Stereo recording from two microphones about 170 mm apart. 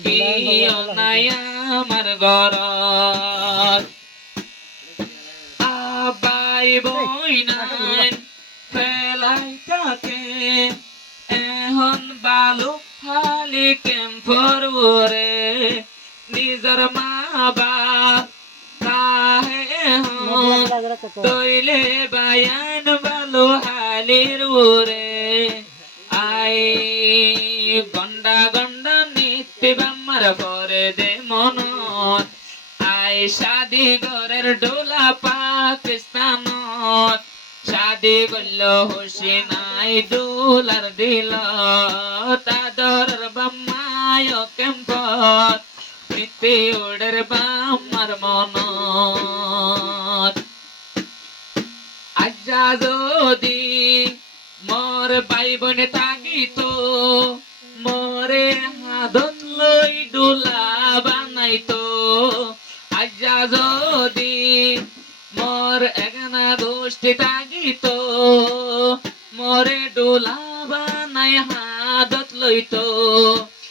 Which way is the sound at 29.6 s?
20° left (ahead or behind).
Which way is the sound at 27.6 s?
15° left (ahead or behind).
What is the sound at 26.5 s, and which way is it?
Music, 10° left (ahead or behind).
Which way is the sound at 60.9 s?
25° left (ahead or behind).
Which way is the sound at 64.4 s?
20° left (ahead or behind).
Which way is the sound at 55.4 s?
25° left (ahead or behind).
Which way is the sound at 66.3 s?
20° left (ahead or behind).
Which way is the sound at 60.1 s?
25° left (ahead or behind).